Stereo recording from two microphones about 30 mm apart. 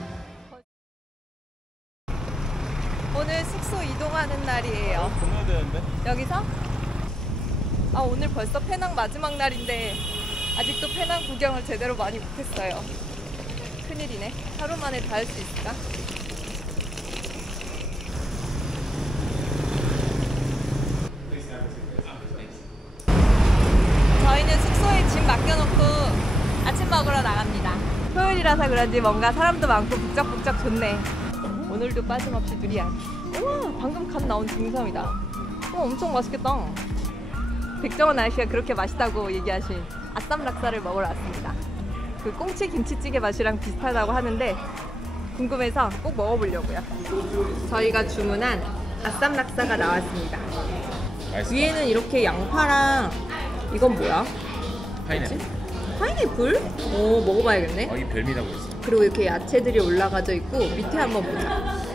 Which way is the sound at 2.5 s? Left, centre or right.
Centre.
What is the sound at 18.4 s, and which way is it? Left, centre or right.
Vehicle, centre.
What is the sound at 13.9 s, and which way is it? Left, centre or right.
Speech, centre.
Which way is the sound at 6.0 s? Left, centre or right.
Centre.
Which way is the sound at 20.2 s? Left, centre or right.
Centre.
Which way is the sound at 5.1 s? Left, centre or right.
Right.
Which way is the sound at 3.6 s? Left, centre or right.
Centre.